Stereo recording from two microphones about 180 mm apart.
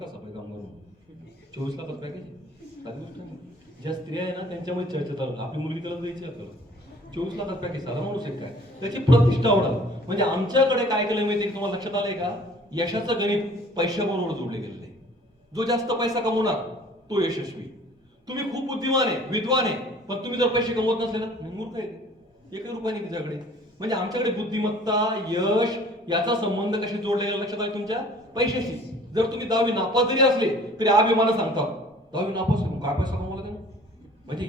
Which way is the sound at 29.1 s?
20° right (ahead or behind).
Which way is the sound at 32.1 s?
25° right (ahead or behind).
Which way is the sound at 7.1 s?
25° right (ahead or behind).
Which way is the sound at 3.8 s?
25° right (ahead or behind).